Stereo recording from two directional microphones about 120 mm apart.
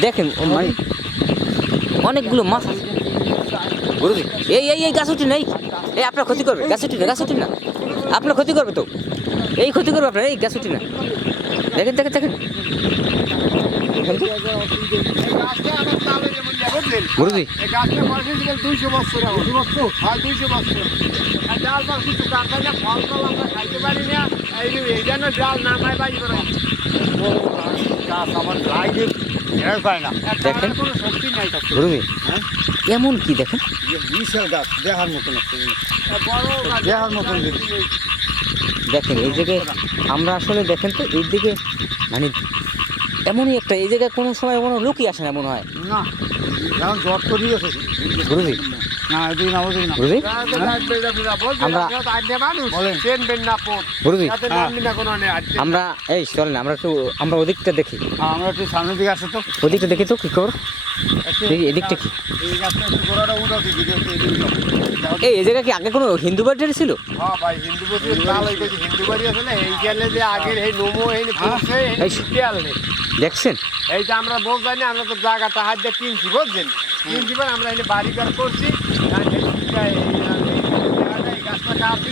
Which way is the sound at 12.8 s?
45° left (ahead or behind).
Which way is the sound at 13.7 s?
35° left (ahead or behind).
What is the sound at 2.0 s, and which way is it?
Speech, 10° right (ahead or behind).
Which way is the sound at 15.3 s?
35° right (ahead or behind).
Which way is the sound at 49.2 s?
15° right (ahead or behind).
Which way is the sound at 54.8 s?
15° right (ahead or behind).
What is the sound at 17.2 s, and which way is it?
Speech, 35° right (ahead or behind).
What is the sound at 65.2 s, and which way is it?
Speech, 5° left (ahead or behind).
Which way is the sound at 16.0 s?
20° right (ahead or behind).